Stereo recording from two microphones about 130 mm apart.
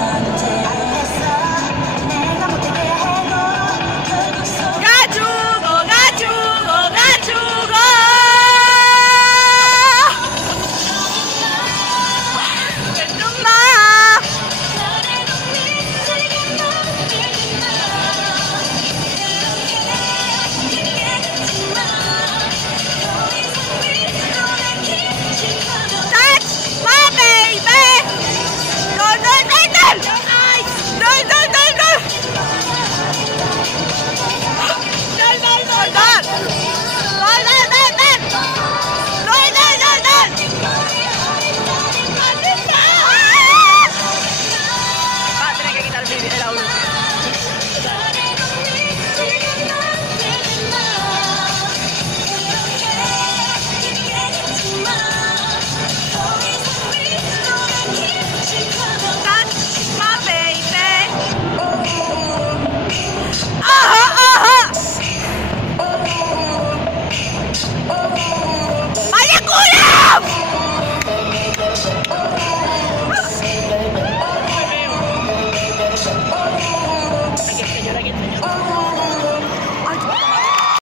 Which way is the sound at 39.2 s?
20° right (ahead or behind).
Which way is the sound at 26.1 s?
10° right (ahead or behind).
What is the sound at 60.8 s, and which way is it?
Music, 15° right (ahead or behind).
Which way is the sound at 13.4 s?
15° right (ahead or behind).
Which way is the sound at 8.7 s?
10° right (ahead or behind).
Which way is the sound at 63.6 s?
15° right (ahead or behind).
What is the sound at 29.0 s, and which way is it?
Vehicle, 15° right (ahead or behind).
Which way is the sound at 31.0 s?
15° right (ahead or behind).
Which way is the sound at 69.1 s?
15° right (ahead or behind).